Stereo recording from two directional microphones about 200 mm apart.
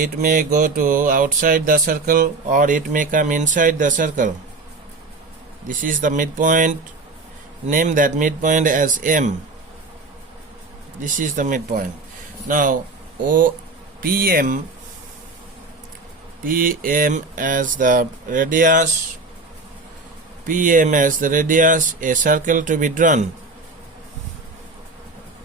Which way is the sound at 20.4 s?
40° right (ahead or behind).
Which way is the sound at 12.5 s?
40° right (ahead or behind).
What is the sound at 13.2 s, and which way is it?
Speech, 40° right (ahead or behind).